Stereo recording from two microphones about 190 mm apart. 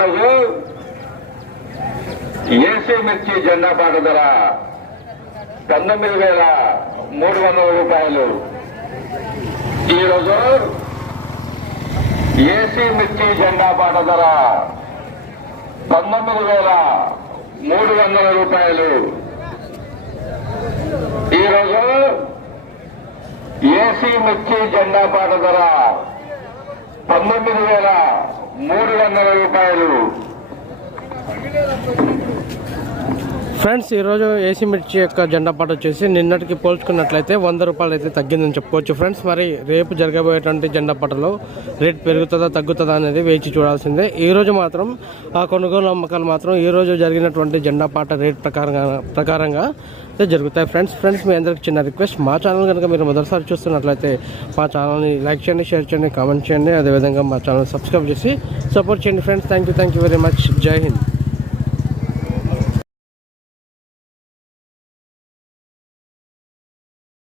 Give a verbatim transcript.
AC మిర్చి జెండా పాట ధర పంతొమ్మిది వేల మూడు వందల రూపాయలు. ఈరోజు ఏసీ మిర్చి జెండా పాట ధర పంతొమ్మిది వేల మూడు వందల రూపాయలు. ఈరోజు ఏసీ మిర్చి జెండా పాట ధర పంతొమ్మిది వేల మూడు వందల రూపాయలు. ఫ్రెండ్స్, ఈరోజు ఏసీ మిర్చి యొక్క జెండా పాట వచ్చేసి నిన్నటికి పోల్చుకున్నట్లయితే వంద రూపాయలు అయితే తగ్గిందని చెప్పుకోవచ్చు ఫ్రెండ్స్. మరి రేపు జరగబోయేటువంటి జెండా పాటలో రేట్ పెరుగుతుందా తగ్గుతుందా అనేది వేచి చూడాల్సిందే. ఈరోజు మాత్రం ఆ కొనుగోలు అమ్మకాలు మాత్రం ఈరోజు జరిగినటువంటి జెండా పాట రేట్ ప్రకారంగా ప్రకారంగా జరుగుతాయి ఫ్రెండ్స్. ఫ్రెండ్స్ మీ అందరికి చిన్న రిక్వెస్ట్, మా ఛానల్ కనుక మీరు మొదటిసారి చూస్తున్నట్లయితే మా ఛానల్ని లైక్ చేయండి, షేర్ చేయండి, కామెంట్ చేయండి, అదేవిధంగా మా ఛానల్ సబ్స్క్రైబ్ చేసి సపోర్ట్ చేయండి friends. Thank you thank you very much. జై హింద్.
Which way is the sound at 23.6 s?
50° right (ahead or behind).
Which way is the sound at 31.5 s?
45° right (ahead or behind).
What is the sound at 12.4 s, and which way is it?
Speech, 60° right (ahead or behind).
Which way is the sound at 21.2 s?
55° right (ahead or behind).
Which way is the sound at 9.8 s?
60° right (ahead or behind).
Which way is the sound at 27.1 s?
40° right (ahead or behind).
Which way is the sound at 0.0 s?
60° right (ahead or behind).